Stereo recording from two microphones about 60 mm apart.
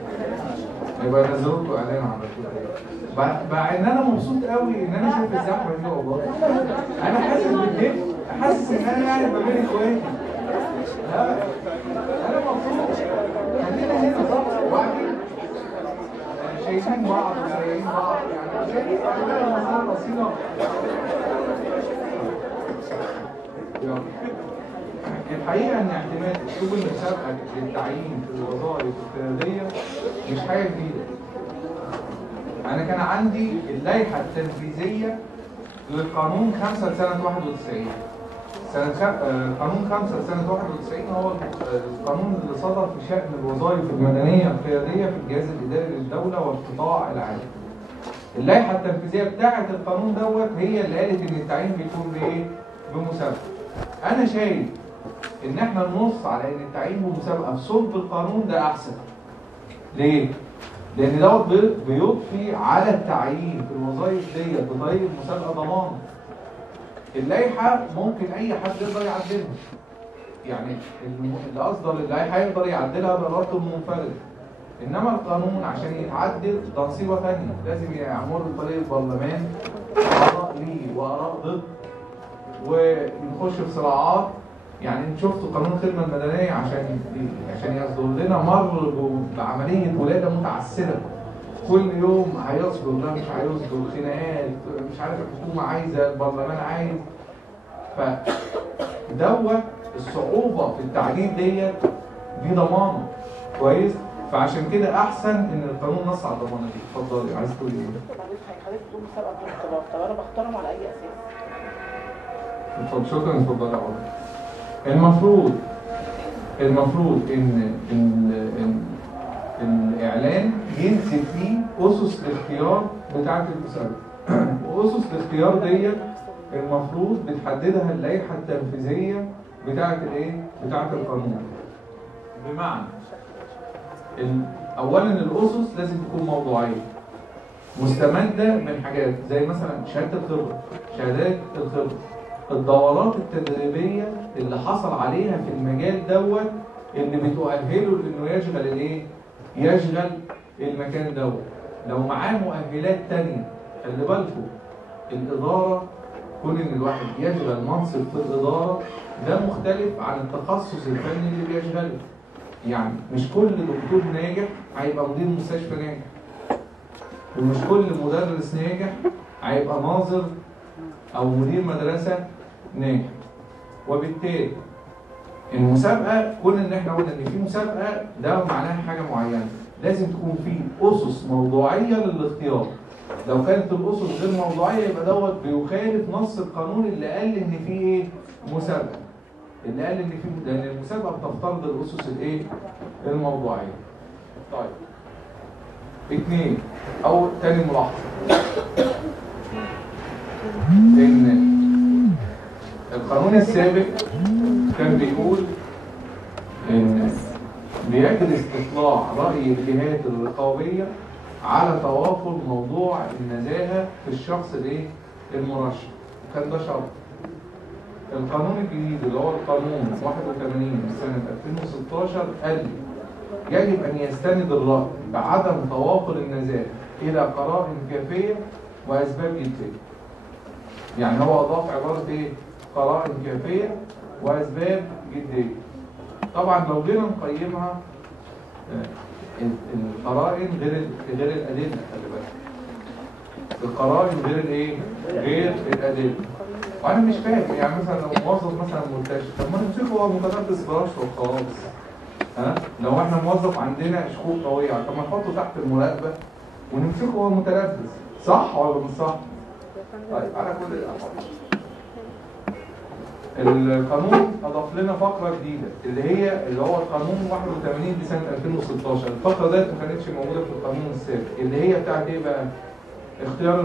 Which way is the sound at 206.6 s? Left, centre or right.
Centre.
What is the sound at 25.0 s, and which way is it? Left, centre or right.
A woman's voice, centre.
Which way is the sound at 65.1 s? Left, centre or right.
Right.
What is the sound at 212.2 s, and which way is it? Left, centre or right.
Speech, centre.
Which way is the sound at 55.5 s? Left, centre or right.
Centre.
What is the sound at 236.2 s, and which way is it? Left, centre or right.
Speech, centre.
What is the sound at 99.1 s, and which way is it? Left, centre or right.
A man's voice, centre.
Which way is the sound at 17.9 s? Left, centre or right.
Centre.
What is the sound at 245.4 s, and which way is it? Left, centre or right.
Speech, centre.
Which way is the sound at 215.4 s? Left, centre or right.
Centre.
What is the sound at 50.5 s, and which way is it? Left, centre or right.
A man's voice, centre.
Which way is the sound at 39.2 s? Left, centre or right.
Right.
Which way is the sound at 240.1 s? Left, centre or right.
Centre.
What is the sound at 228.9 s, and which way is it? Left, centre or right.
Speech, centre.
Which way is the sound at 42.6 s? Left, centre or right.
Left.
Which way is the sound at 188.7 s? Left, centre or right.
Centre.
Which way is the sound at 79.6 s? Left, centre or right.
Right.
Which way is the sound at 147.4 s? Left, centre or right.
Centre.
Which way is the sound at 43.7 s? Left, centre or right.
Centre.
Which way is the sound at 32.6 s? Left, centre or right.
Centre.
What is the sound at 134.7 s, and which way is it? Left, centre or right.
A man's voice, centre.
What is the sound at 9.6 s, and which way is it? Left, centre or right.
Speech, centre.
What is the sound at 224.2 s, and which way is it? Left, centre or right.
Speech, centre.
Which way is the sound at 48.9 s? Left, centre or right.
Centre.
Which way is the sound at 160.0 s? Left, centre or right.
Centre.